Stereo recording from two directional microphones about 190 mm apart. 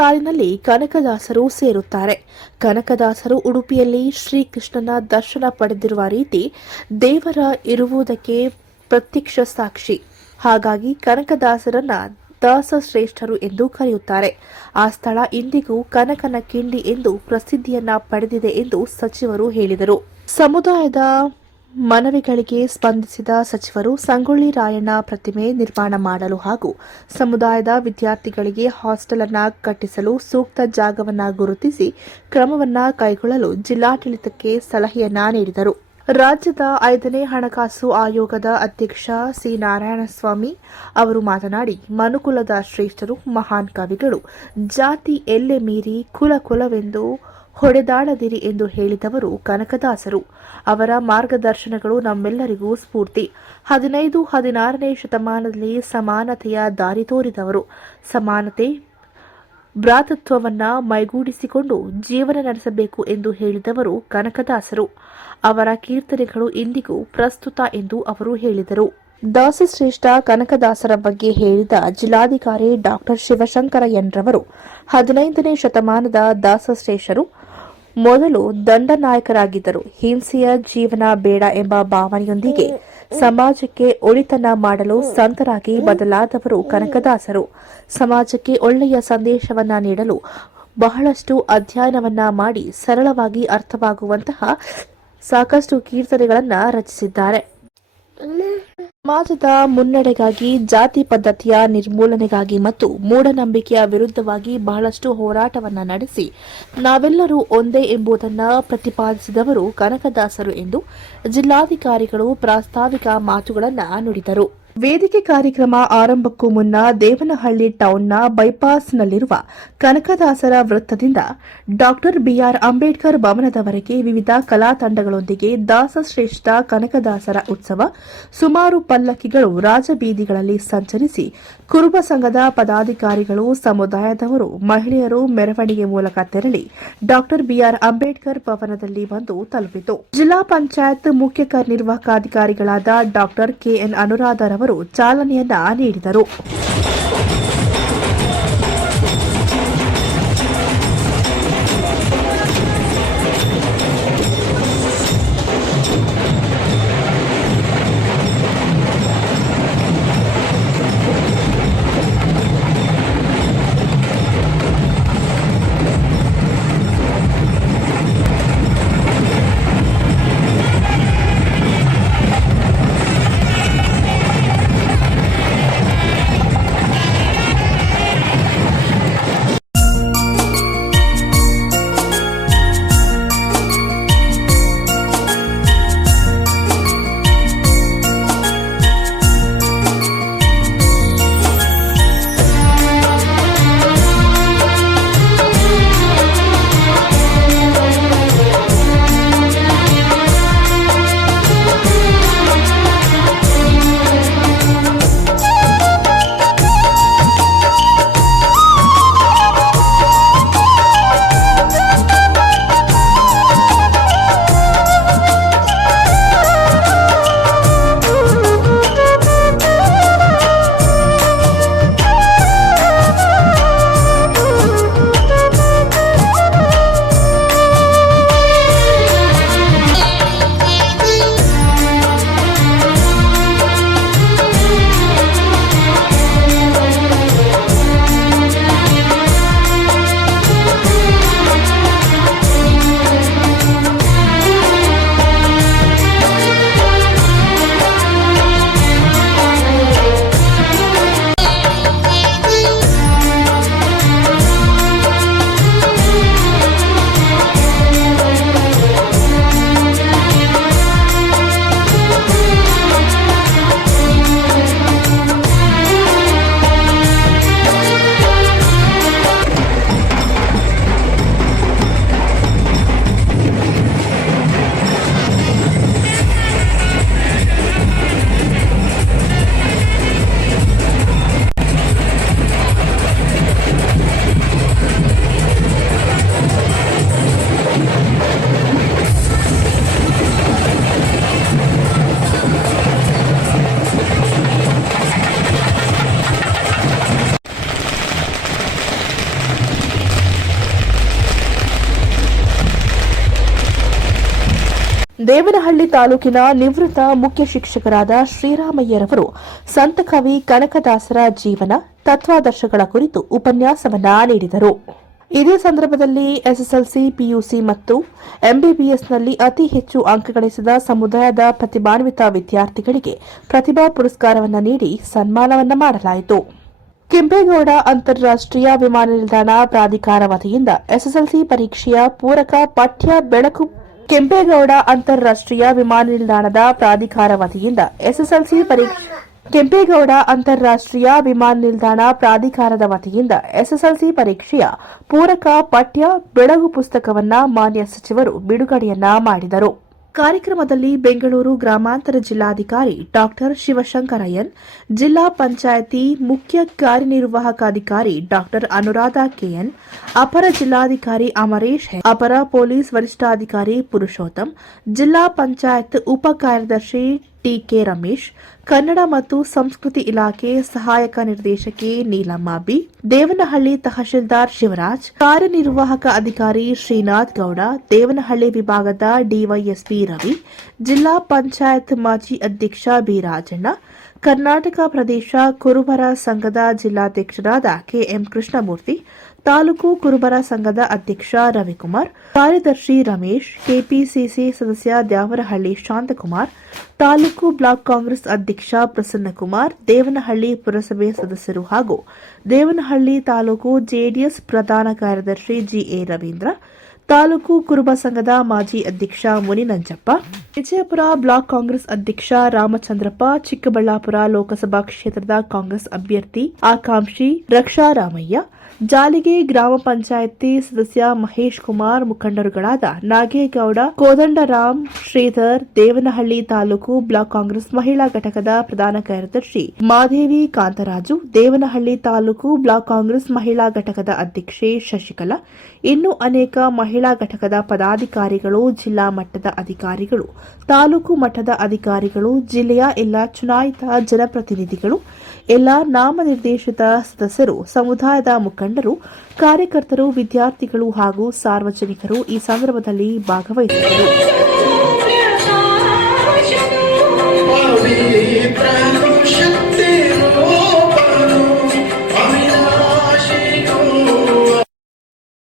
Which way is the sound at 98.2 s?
40° right (ahead or behind).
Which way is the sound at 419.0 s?
10° right (ahead or behind).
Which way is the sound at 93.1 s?
20° right (ahead or behind).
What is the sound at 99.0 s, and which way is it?
A woman's voice, 20° right (ahead or behind).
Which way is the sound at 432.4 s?
25° right (ahead or behind).